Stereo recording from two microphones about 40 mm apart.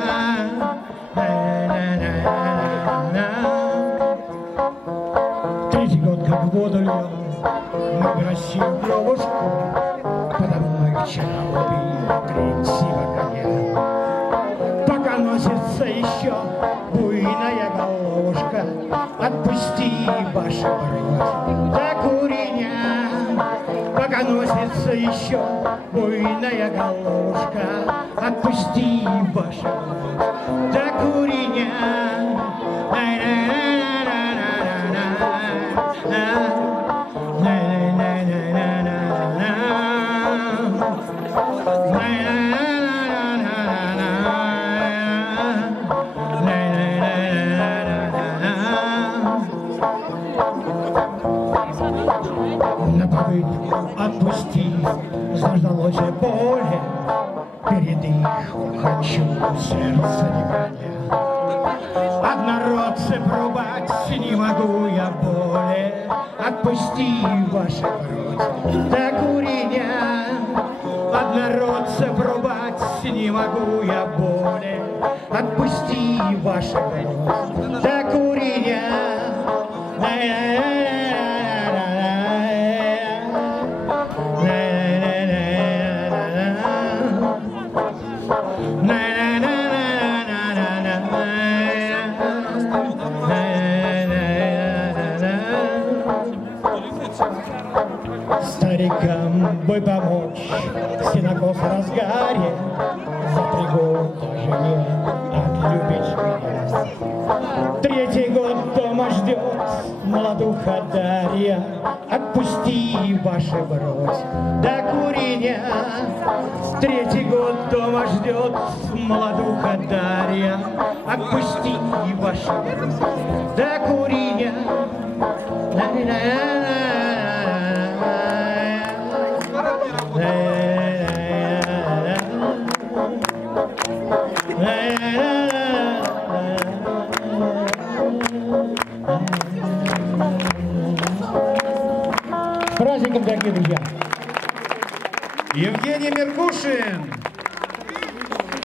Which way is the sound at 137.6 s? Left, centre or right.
Left.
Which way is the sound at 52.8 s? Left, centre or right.
Centre.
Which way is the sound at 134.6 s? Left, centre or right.
Centre.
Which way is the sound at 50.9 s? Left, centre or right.
Centre.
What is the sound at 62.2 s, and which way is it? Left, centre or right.
Music, centre.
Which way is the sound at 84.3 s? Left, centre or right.
Centre.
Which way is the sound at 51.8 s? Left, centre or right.
Right.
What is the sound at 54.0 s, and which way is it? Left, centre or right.
Music, centre.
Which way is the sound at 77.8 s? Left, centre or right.
Centre.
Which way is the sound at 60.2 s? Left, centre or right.
Centre.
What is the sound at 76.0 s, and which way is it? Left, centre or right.
Music, centre.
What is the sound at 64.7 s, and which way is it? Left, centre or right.
Music, centre.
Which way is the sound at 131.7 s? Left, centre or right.
Centre.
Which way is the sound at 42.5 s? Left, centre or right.
Centre.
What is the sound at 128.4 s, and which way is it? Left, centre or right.
Music, centre.